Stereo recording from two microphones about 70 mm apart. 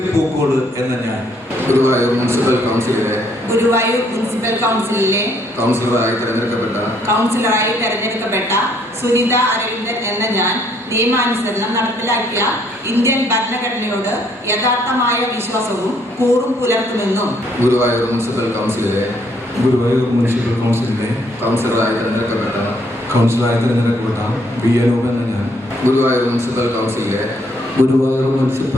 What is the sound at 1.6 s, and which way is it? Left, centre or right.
A man's voice, right.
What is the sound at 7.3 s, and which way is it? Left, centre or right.
A man's voice, right.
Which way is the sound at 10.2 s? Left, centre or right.
Right.